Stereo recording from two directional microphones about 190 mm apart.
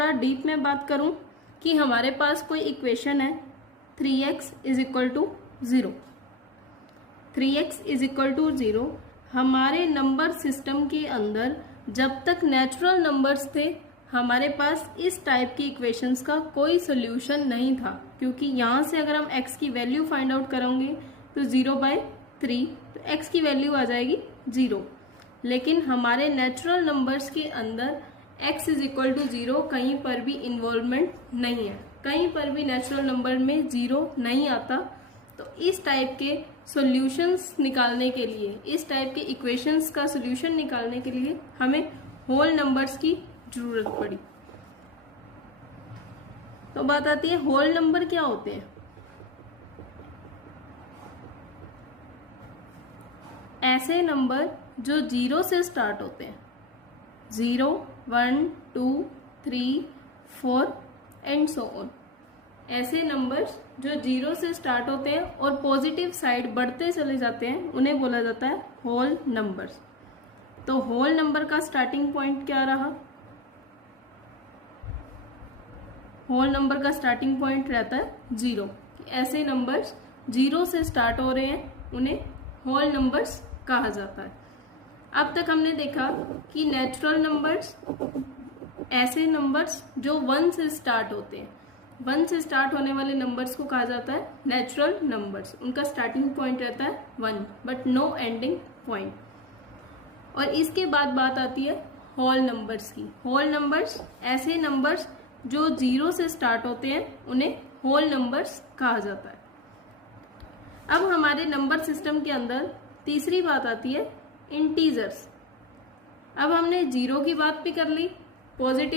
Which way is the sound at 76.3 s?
90° left.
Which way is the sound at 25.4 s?
90° left.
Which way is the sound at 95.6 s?
90° left.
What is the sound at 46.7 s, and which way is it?
A woman's voice, 90° left.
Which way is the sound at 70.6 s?
90° left.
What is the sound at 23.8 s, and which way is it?
A woman's voice, 90° left.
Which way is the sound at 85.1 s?
90° left.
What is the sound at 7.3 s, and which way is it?
A woman's voice, 90° left.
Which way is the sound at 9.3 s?
90° left.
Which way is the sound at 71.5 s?
90° left.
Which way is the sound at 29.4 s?
90° left.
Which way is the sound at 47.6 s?
90° left.